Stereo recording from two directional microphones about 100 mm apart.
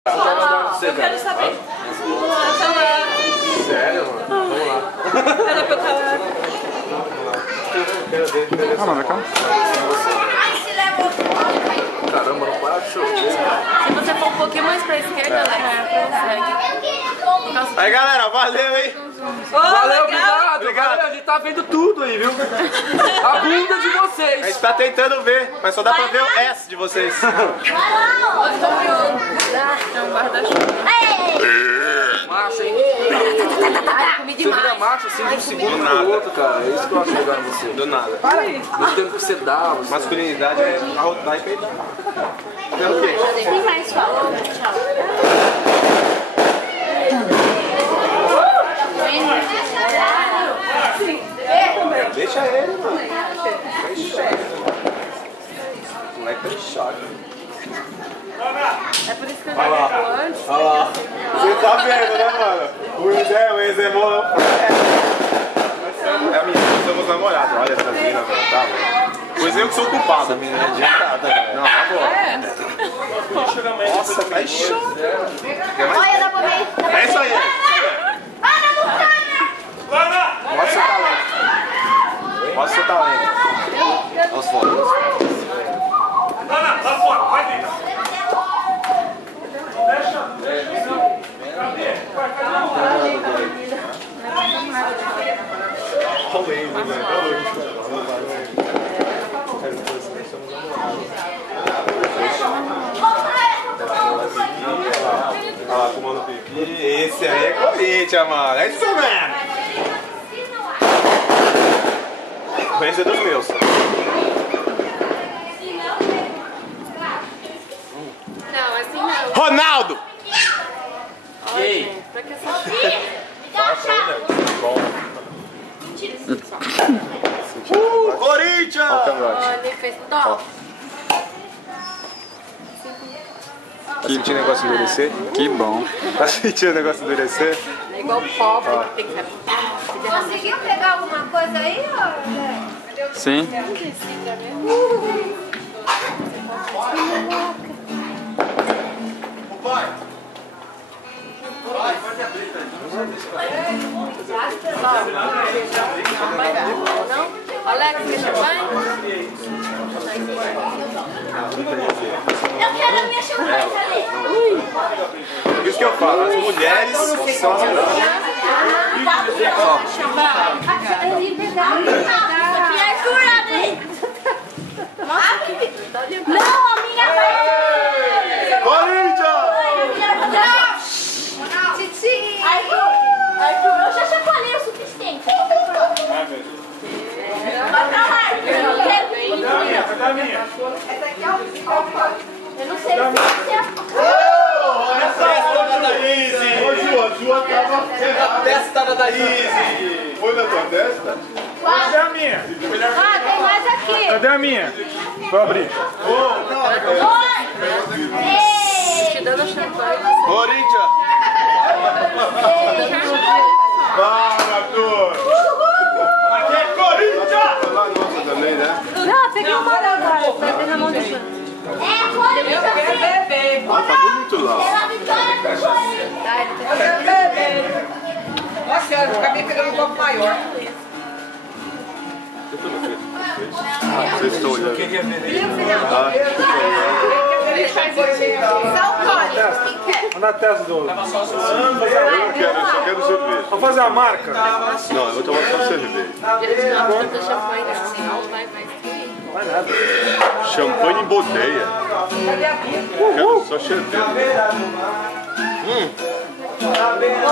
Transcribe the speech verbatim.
Ah, eu quero saber. Vamos lá, tá lá. Sério, mano? Vamos lá. Era pra eu estar lá. Calma, vai, calma. Caramba, não para de chover. Se você for um pouquinho mais pra esquerda, Alex, consegue. Aí, galera, valeu, hein? Oh, valeu, obrigado. Obrigado. Valeu, a gente tá vendo tudo aí, viu? A bunda de vocês. A gente tá tentando ver, mas só dá pra ver o S de vocês. Vai lá, é um guarda-chuva. Macho, hein? Você vira macho assim de um segundo pro outro, cara. É isso que eu acho legal em você. Do nada. Para aí. No tempo que você dá. Você... Masculinidade é arrotar e peidar. É o quê? Tem mais fala. Tchau. Deixa ele, mano. Tá em choque. O moleque tá em choque. É por isso que eu já vi antes. Olha lá. Você tá vendo, né, mano? O Zé, o Zé morreu. É a menina que somos namorados. Olha essa menina, velho. Tá, velho. Pois eu que sou culpado. Essa menina é adiantada, velho. Não, tá bom. Nossa, tá em choque. Olha, dá pra ver. É isso aí. Mostra seu talento. Mostra seu talento. Olha os fotos. Lá fora, vai dentro. Deixa. Cadê? Vai, cadê? Olha lá, comando pipi. Esse aí é Corinthians, mano. É isso mesmo. Conhecer dos meus. Não, assim não. Ronaldo! Olha, e gente, pra que essa filha? Bom. Mentira, isso só. Uh, Corinthians! Olha, ele fez top. Tá sentindo o negócio endurecer? Que bom. Tá sentindo o negócio endurecer? É igual pop, ah. Tem que ser. Conseguiu pegar alguma coisa aí, ó? Sim. Vai! Vai, pode abrir, não? Alex, você vai? Eu quero minha champanhe ali. Por isso que eu falo, as mulheres são as melhores. Aqui é jurado, hein? Não, a minha vai. Corinthians! Titi! Arthur, eu já chacoalhei o suficiente. Vai pra lá, eu não quero ir. Essa aqui é o... Eu não sei se é... Essa é a testada da Izzy! Ô, Ju, a Ju tava... A testada da Izzy! Foi na tua testa? Cadê a minha? Ah, tem mais aqui. Cadê a minha? Vou abrir. Oi! Te dando champanhe. Corinthians! Para, Arthur! Aqui é Corinthians! Lá nossa também, né? Não, peguei uma agora, pra ver na mão do Santos. É Corinthians! Eu quero beber! Ah, tá bonito lá. Pela vitória do Corinthians! Eu quero beber! Nossa senhora, eu acabei pegando um copo maior. Ah, vocês estão olhando. Eu queria beber. Na testa do outro. Eu não quero, eu só quero cerveja. Vamos fazer a marca? Não, eu vou tomar só cerveja. Não, champanhe não vai mais que vai nada. Champanhe em boteia. Eu quero só cerveja. Hum.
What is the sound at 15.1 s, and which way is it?
A woman's voice, 20° right (ahead or behind).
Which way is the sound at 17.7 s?
15° left (ahead or behind).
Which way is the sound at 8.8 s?
Centre (ahead or behind).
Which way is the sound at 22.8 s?
5° left (ahead or behind).